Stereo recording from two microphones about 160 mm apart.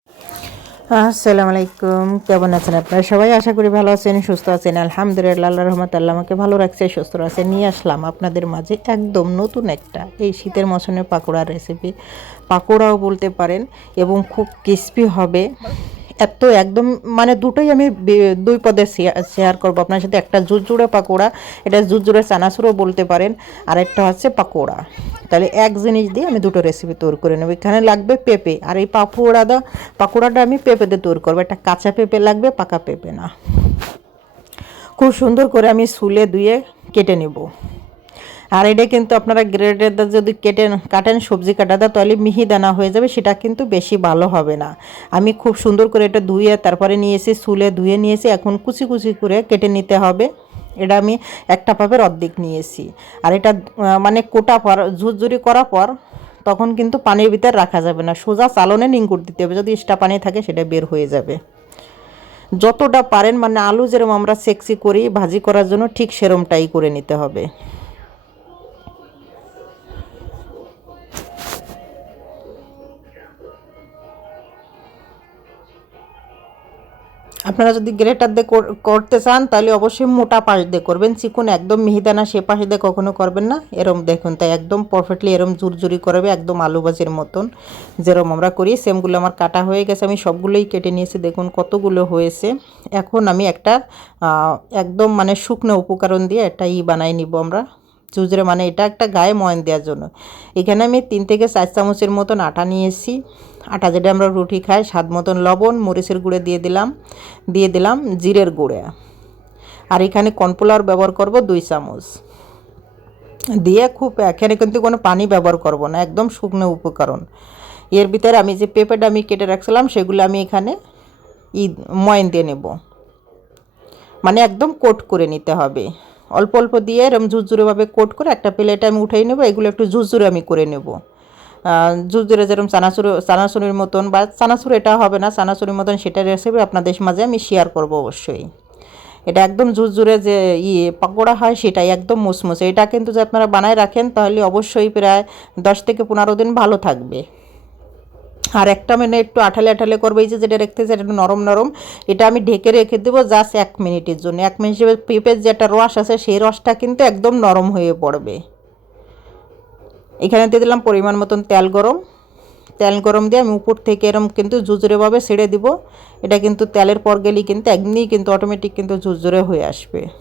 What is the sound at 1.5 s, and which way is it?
Speech, 20° right (ahead or behind).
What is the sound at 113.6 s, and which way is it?
Speech, 10° right (ahead or behind).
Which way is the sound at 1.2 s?
Centre (ahead or behind).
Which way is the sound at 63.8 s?
10° right (ahead or behind).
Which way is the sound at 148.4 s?
10° right (ahead or behind).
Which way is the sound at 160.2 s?
10° right (ahead or behind).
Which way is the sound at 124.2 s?
10° right (ahead or behind).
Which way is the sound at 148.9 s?
5° right (ahead or behind).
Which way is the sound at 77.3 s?
10° right (ahead or behind).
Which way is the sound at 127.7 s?
5° right (ahead or behind).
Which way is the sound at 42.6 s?
10° right (ahead or behind).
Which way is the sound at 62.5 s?
10° right (ahead or behind).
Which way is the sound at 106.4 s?
10° right (ahead or behind).